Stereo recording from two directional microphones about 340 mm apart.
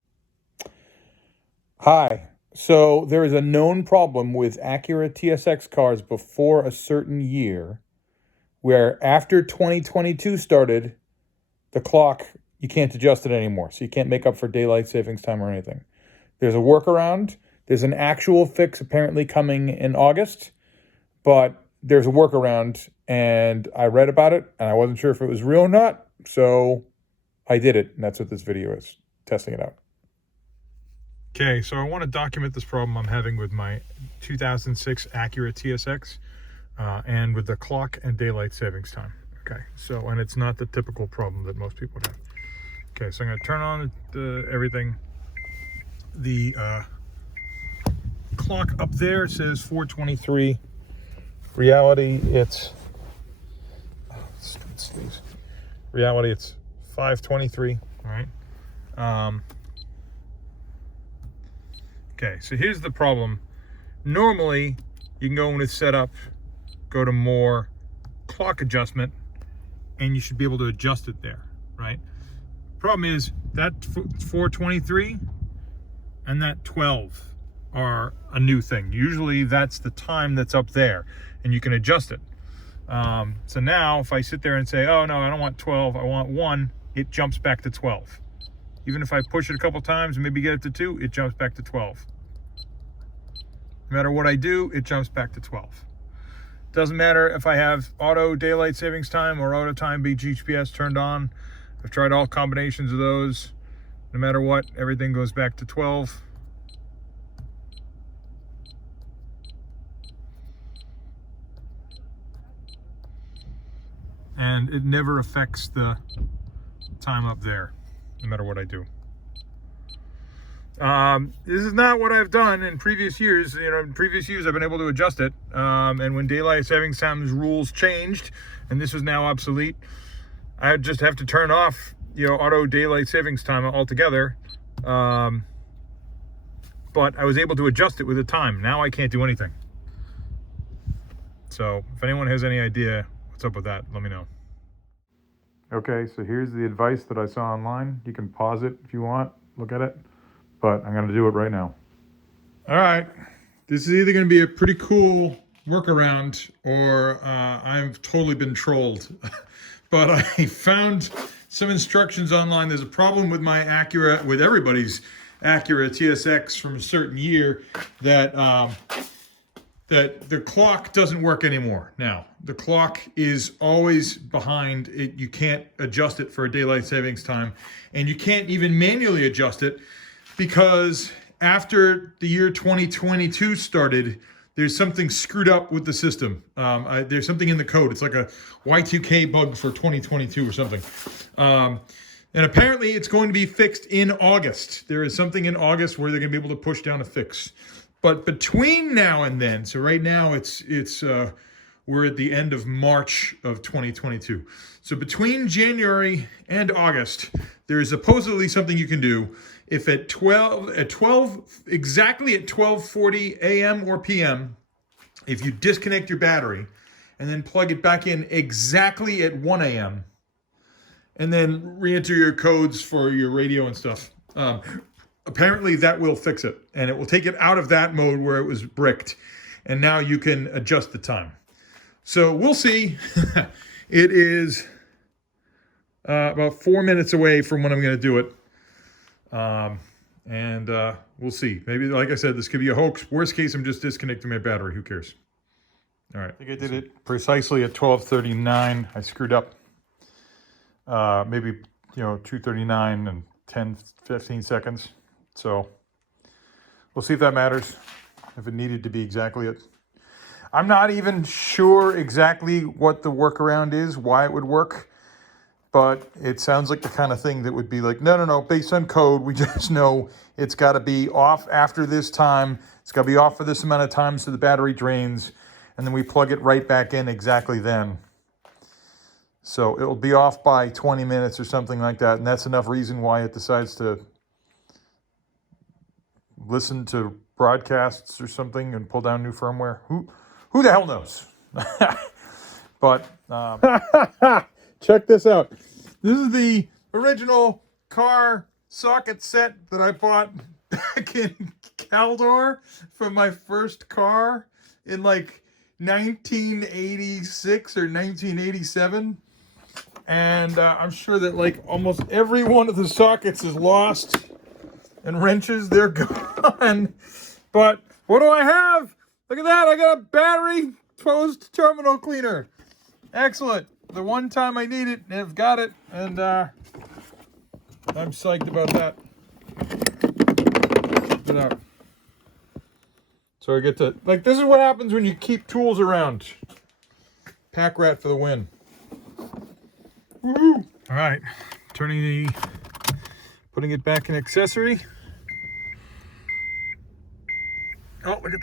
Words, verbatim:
Hi. So there is a known problem with Acura T S X cars before a certain year, where after twenty twenty-two started, the clock, you can't adjust it anymore. So you can't make up for daylight savings time or anything. There's a workaround. There's an actual fix apparently coming in August, but there's a workaround, and I read about it, and I wasn't sure if it was real or not, so I did it, and that's what this video is, testing it out. Okay, so I want to document this problem I'm having with my two thousand six Acura T S X uh, and with the clock and daylight savings time. Okay, so, and it's not the typical problem that most people have. Okay, so I'm going to turn on the, everything. The uh, clock up there says four twenty-three. Reality, it's, oh, it's reality, it's five twenty-three, all right? Um, Okay, so here's the problem. Normally, you can go into setup, go to more clock adjustment, and you should be able to adjust it there, right? Problem is that four twenty-three and that twelve are a new thing. Usually that's the time that's up there, and you can adjust it. Um, so now if I sit there and say, oh no, I don't want twelve, I want one, it jumps back to twelve. Even if I push it a couple times and maybe get it to two, it jumps back to twelve. No matter what I do, it jumps back to twelve. Doesn't matter if I have auto daylight savings time or auto time B G P S turned on. I've tried all combinations of those. No matter what, everything goes back to twelve. And it never affects the time up there, no matter what I do. Um, this is not what I've done in previous years. You know, in previous years, I've been able to adjust it. Um, and when daylight savings time rules changed, and this is now obsolete, I just have to turn off, you know, auto daylight savings time altogether. Um, but I was able to adjust it with the time. Now I can't do anything. So if anyone has any idea what's up with that, let me know. Okay, so here's the advice that I saw online. You can pause it if you want, look at it. But I'm going to do it right now. All right. This is either going to be a pretty cool workaround or uh, I've totally been trolled. But I found some instructions online. There's a problem with my Acura, with everybody's Acura T S X from a certain year, that um, that the clock doesn't work anymore. Now, the clock is always behind it. You can't adjust it for a daylight savings time, and you can't even manually adjust it because after the year twenty twenty-two started, there's something screwed up with the system. Um, I, there's something in the code. It's like a Y two K bug for twenty twenty-two or something. Um, and apparently it's going to be fixed in August. There is something in August where they're going to be able to push down a fix. But between now and then, so right now it's it's uh, we're at the end of March of twenty twenty-two. So between January and August, there is supposedly something you can do. If at twelve at twelve exactly at twelve forty a m or p m, if you disconnect your battery and then plug it back in exactly at one a m and then re-enter your codes for your radio and stuff. Um, Apparently that will fix it, and it will take it out of that mode where it was bricked, and now you can adjust the time. So we'll see. It is uh, about four minutes away from when I'm going to do it, um, and uh, we'll see. Maybe, like I said, this could be a hoax. Worst case, I'm just disconnecting my battery. Who cares? All right. I think I did it precisely at twelve thirty-nine. I screwed up. Uh, maybe, you know, two thirty-nine and ten, fifteen seconds. So we'll see if that matters, if it needed to be exactly it. I'm not even sure exactly what the workaround is, why it would work, but it sounds like the kind of thing that would be like, no, no, no, based on code, we just know it's got to be off after this time. It's got to be off for this amount of time so the battery drains, and then we plug it right back in exactly then. So it'll be off by twenty minutes or something like that, and that's enough reason why it decides to listen to broadcasts or something and pull down new firmware. Who who the hell knows? But um, check this out. This is the original car socket set that I bought back in Caldor for my first car in like nineteen eighty-six or nineteen eighty-seven. And uh, I'm sure that like almost every one of the sockets is lost. And wrenches, they're gone. But what do I have? Look at that. I got a battery post terminal cleaner. Excellent. The one time I need it, I've got it. And uh, I'm psyched about that. Check it out. So I get to, like, this is what happens when you keep tools around. Pack rat for the win. Woohoo! All right. Turning the, putting it back in accessory. Oh, look at that.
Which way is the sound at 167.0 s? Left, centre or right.
Left.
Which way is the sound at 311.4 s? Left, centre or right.
Centre.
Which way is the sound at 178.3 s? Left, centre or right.
Left.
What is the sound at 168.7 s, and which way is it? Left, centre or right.
Speech, centre.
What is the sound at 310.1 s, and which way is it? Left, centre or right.
Speech, centre.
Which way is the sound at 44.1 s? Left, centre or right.
Centre.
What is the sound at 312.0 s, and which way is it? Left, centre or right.
Speech, centre.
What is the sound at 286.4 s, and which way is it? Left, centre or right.
A man's voice, centre.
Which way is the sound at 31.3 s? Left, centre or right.
Centre.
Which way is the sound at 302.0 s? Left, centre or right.
Centre.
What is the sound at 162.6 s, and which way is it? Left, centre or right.
Speech, centre.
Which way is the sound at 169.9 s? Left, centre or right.
Centre.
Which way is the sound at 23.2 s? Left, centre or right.
Centre.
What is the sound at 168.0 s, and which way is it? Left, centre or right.
Speech, centre.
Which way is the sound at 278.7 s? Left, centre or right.
Centre.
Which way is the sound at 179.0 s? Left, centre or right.
Centre.